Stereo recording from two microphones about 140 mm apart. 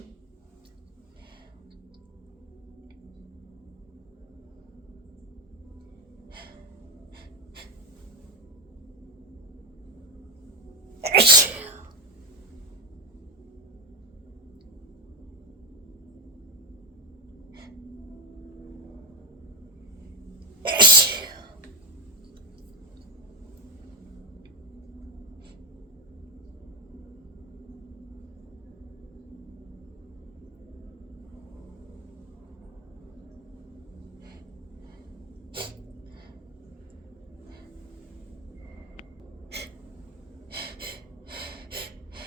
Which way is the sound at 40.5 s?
90° right.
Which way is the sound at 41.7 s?
35° right (ahead or behind).